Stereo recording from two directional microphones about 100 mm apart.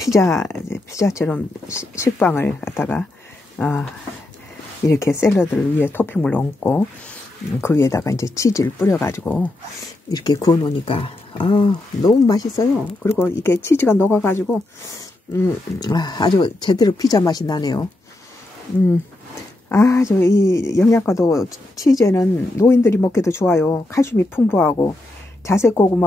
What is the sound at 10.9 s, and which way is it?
Speech, 55° left (ahead or behind).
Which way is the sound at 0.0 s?
30° left (ahead or behind).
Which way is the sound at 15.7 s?
45° left (ahead or behind).